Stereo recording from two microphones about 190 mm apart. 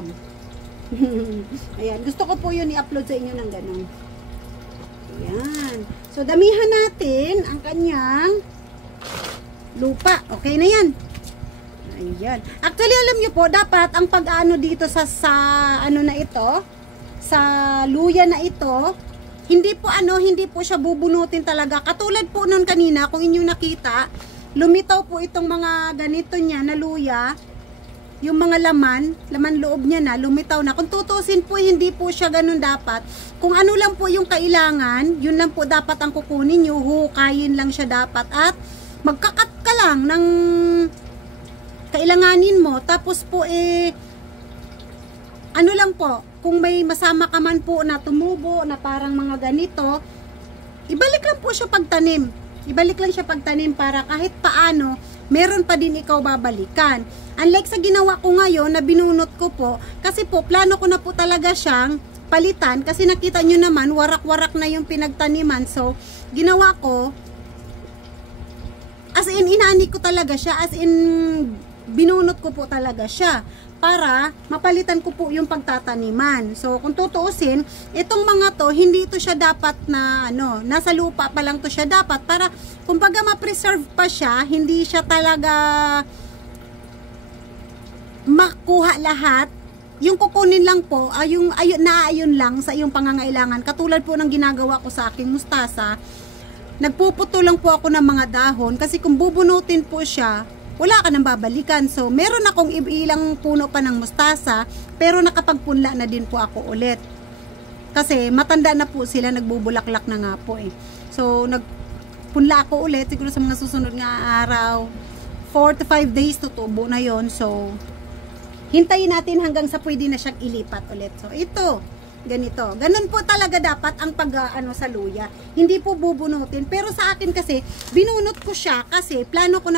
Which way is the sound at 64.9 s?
70° right (ahead or behind).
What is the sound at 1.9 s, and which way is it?
Speech, 50° right (ahead or behind).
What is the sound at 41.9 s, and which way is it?
Speech, 70° right (ahead or behind).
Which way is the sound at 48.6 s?
60° right (ahead or behind).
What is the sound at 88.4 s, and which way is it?
A woman's voice, 70° right (ahead or behind).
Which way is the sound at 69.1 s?
70° right (ahead or behind).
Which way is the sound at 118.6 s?
50° right (ahead or behind).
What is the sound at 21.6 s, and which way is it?
Speech, 70° right (ahead or behind).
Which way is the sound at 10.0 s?
60° right (ahead or behind).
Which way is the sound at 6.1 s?
45° right (ahead or behind).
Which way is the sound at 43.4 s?
70° right (ahead or behind).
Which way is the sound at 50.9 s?
75° right (ahead or behind).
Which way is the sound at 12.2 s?
65° right (ahead or behind).